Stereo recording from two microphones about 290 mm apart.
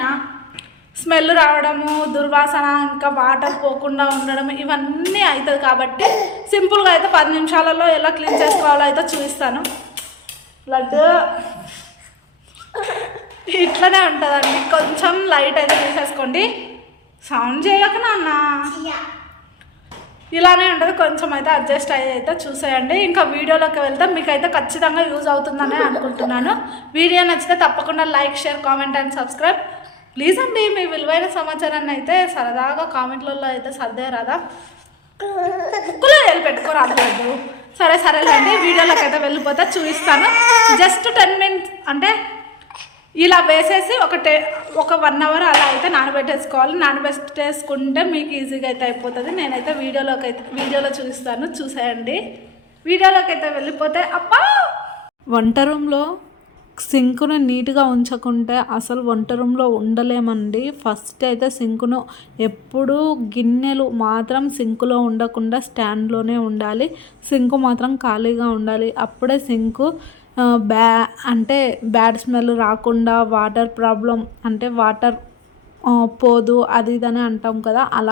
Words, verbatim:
Smell రావడము, దుర్వాసన, ఇంకా వాటర్ పోకుండా ఉండడం ఇవన్నీ అవుతుంది. కాబట్టి సింపుల్గా అయితే పది నిమిషాలలో ఎలా క్లీన్ చేసుకోవాలో అయితే చూపిస్తాను. లడ్డు ఇట్లనే ఉంటుందండి, కొంచెం లైట్ అయితే తీసేసుకోండి. సౌండ్ చేయక నాన్న, ఇలానే ఉంటుంది. కొంచెం అయితే అడ్జస్ట్ అయ్యి అయితే చూసేయండి. ఇంకా వీడియోలోకి వెళ్తే మీకైతే ఖచ్చితంగా యూజ్ అవుతుందని అనుకుంటున్నాను. వీడియో నచ్చితే తప్పకుండా like, share, comment and subscribe please అండి. మీ విలువైన సమాచారాన్ని అయితే సరదాగా కామెంట్లలో అయితే సర్దే రాదా కుక్కలో వెళ్ళి పెట్టుకోరాదు. సరే సరేలేండి, వీడియోలోకి అయితే వెళ్ళిపోతే చూపిస్తాను. జస్ట్ టెన్ మినిట్స్ అంటే ఇలా వేసేసి ఒక టే ఒక వన్ అవర్ అలా అయితే నానబెట్టేసుకోవాలి. నానబెట్టేసుకుంటే మీకు ఈజీగా అయితే అయిపోతుంది. నేనైతే వీడియోలోకి అయితే వీడియోలో చూపిస్తాను, చూసేయండి. వీడియోలోకి అయితే వెళ్ళిపోతే అబ్బా, వంట రూమ్లో సింకును నీట్గా ఉంచకుంటే అసలు వంట రూమ్లో ఉండలేమండి. ఫస్ట్ అయితే సింకును ఎప్పుడు గిన్నెలు మాత్రం సింకులో ఉండకుండా స్టాండ్లోనే ఉండాలి. సింకు మాత్రం ఖాళీగా ఉండాలి. అప్పుడే సింకు బ్యా అంటే బ్యాడ్ స్మెల్ రాకుండా, వాటర్ ప్రాబ్లం అంటే వాటర్ పోదు అది ఇదని అంటాం కదా, అలా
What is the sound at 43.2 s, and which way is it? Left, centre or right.
A woman's voice, centre.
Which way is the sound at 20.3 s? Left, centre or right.
Centre.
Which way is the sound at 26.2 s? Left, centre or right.
Centre.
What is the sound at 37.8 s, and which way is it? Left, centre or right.
A woman's voice, centre.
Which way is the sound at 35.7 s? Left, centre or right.
Centre.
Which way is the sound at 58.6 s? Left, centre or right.
Left.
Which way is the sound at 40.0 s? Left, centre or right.
Centre.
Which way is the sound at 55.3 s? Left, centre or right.
Left.